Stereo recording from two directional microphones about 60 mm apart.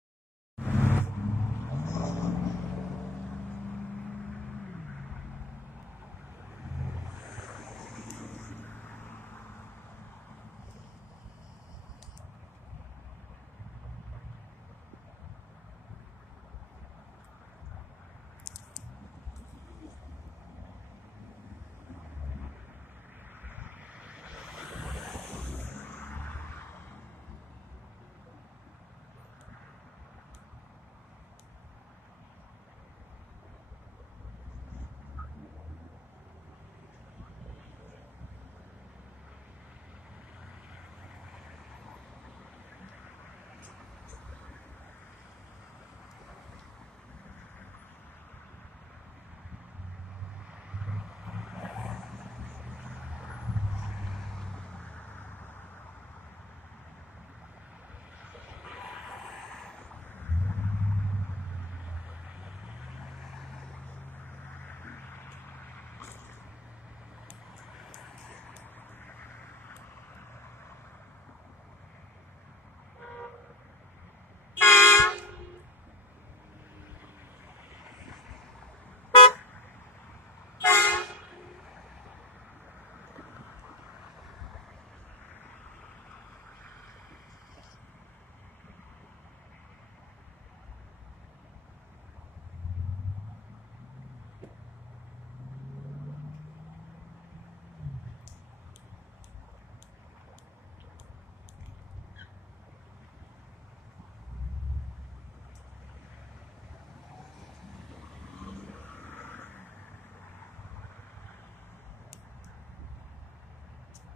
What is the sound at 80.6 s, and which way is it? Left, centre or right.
Vehicle, left.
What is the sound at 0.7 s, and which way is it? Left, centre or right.
Vehicle, left.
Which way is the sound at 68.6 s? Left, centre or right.
Left.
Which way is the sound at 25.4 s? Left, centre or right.
Left.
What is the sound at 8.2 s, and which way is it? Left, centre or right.
Vehicle, left.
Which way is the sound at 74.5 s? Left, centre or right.
Left.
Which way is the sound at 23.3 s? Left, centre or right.
Right.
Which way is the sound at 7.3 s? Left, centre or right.
Centre.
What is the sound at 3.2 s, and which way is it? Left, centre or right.
Vehicle, left.